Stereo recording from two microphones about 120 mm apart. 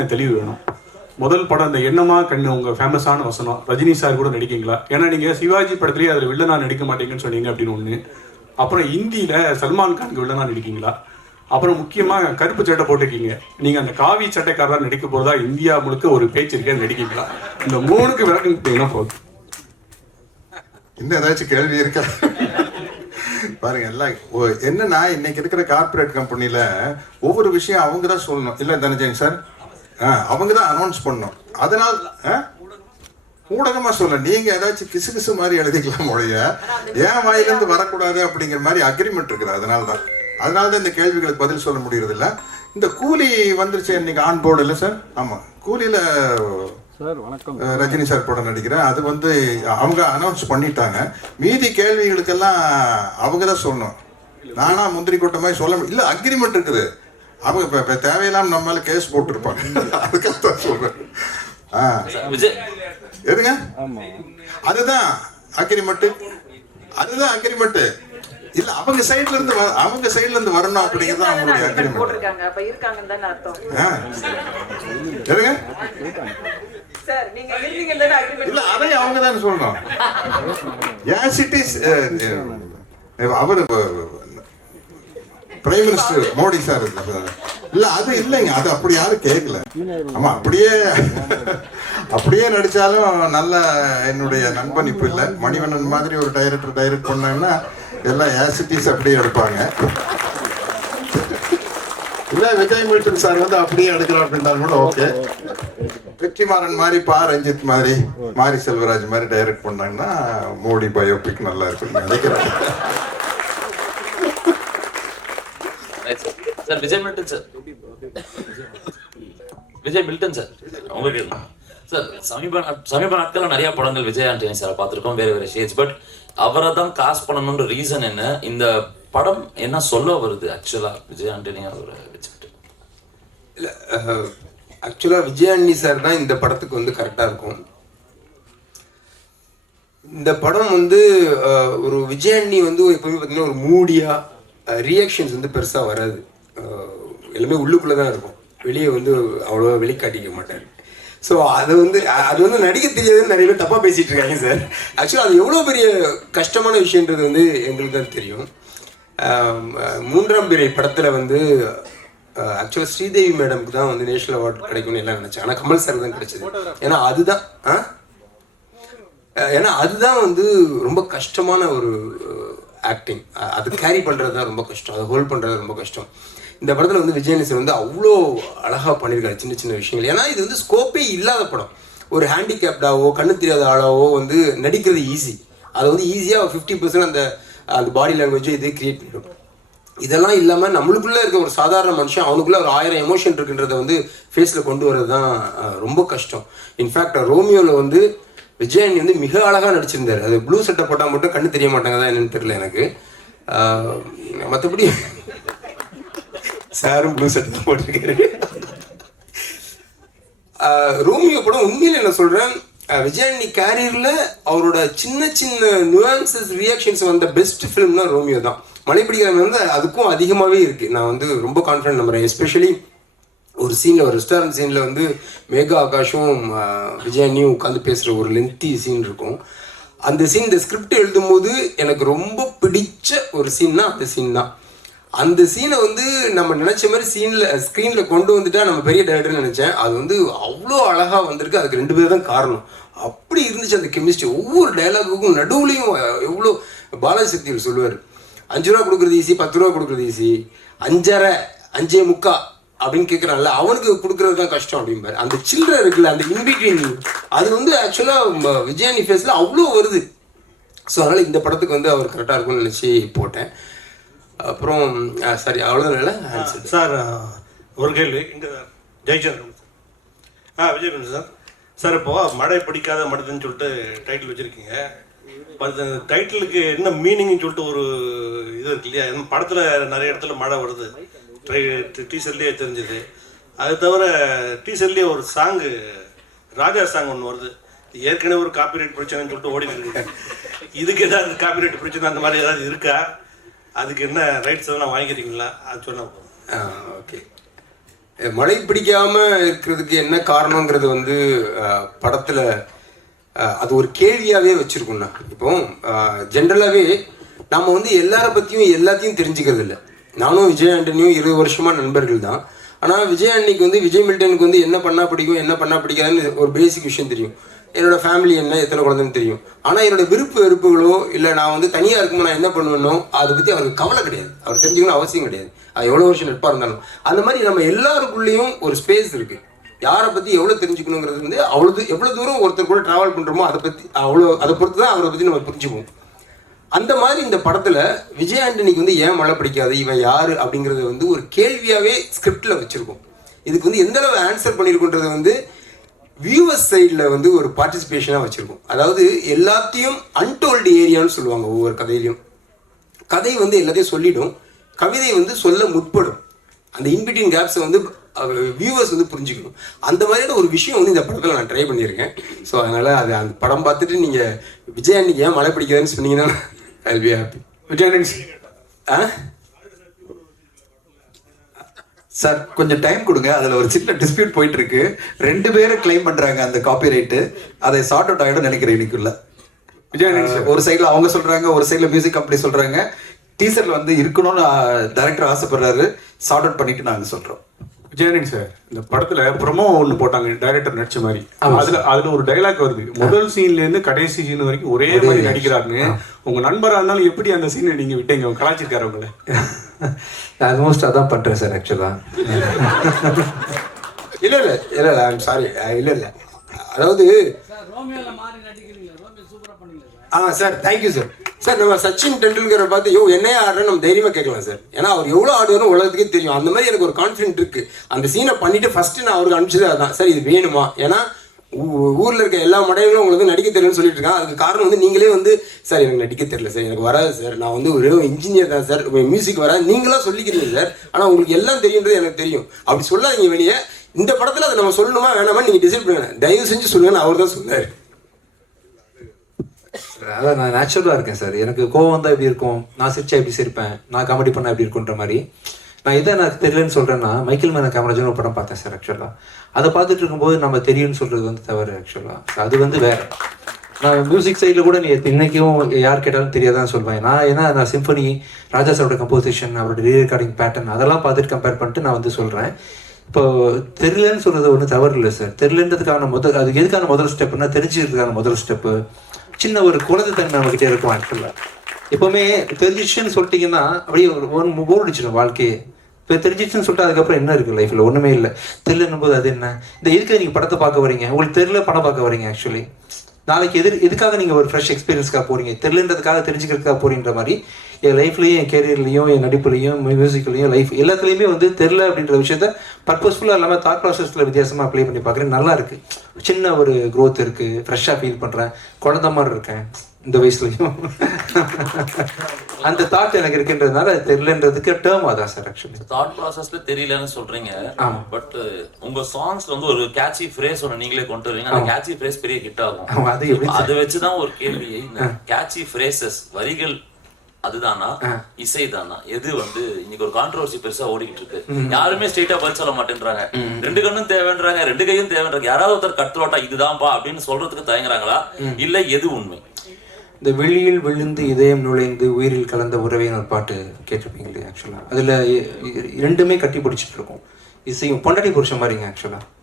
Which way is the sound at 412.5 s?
25° left (ahead or behind).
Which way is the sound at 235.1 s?
25° left (ahead or behind).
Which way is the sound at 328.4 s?
25° left (ahead or behind).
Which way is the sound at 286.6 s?
25° left (ahead or behind).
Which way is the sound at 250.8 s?
25° left (ahead or behind).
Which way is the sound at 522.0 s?
25° left (ahead or behind).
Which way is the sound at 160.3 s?
25° left (ahead or behind).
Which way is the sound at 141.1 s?
25° left (ahead or behind).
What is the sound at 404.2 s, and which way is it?
A man's voice, 25° left (ahead or behind).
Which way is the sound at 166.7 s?
30° left (ahead or behind).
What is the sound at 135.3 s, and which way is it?
A man's voice, 25° left (ahead or behind).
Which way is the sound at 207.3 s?
25° left (ahead or behind).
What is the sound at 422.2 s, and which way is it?
A man's voice, 25° left (ahead or behind).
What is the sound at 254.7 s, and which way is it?
A man's voice, 25° left (ahead or behind).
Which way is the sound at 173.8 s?
30° left (ahead or behind).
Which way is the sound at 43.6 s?
25° left (ahead or behind).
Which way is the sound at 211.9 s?
25° left (ahead or behind).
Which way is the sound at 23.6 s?
25° left (ahead or behind).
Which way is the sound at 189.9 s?
30° left (ahead or behind).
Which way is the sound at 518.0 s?
25° left (ahead or behind).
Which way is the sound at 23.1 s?
25° left (ahead or behind).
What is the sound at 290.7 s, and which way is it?
A man's voice, 25° left (ahead or behind).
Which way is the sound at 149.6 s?
30° left (ahead or behind).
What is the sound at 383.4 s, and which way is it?
A man's voice, 30° left (ahead or behind).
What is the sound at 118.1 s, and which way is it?
Speech, centre (ahead or behind).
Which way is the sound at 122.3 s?
25° left (ahead or behind).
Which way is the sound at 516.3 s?
25° left (ahead or behind).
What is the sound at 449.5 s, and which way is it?
A man's voice, 25° left (ahead or behind).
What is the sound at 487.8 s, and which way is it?
Speech, 25° left (ahead or behind).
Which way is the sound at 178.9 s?
30° left (ahead or behind).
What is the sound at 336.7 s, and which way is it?
A man's voice, 25° left (ahead or behind).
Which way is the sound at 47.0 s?
50° right (ahead or behind).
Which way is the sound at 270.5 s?
25° left (ahead or behind).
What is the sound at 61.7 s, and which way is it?
Speech, 60° left (ahead or behind).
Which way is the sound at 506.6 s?
25° left (ahead or behind).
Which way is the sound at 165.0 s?
30° left (ahead or behind).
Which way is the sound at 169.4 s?
30° left (ahead or behind).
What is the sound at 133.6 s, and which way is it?
A man's voice, 30° left (ahead or behind).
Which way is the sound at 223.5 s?
25° left (ahead or behind).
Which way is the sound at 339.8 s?
25° left (ahead or behind).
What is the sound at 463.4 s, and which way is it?
A man's voice, 25° left (ahead or behind).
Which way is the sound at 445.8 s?
25° left (ahead or behind).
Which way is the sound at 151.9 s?
25° left (ahead or behind).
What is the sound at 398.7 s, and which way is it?
A man's voice, 25° left (ahead or behind).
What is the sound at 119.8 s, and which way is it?
A man's voice, 25° left (ahead or behind).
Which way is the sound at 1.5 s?
30° left (ahead or behind).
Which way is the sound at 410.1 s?
25° left (ahead or behind).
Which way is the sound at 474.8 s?
25° left (ahead or behind).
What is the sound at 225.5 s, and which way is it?
A man's voice, 25° left (ahead or behind).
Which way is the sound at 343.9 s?
25° left (ahead or behind).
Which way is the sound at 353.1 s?
25° left (ahead or behind).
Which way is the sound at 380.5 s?
30° left (ahead or behind).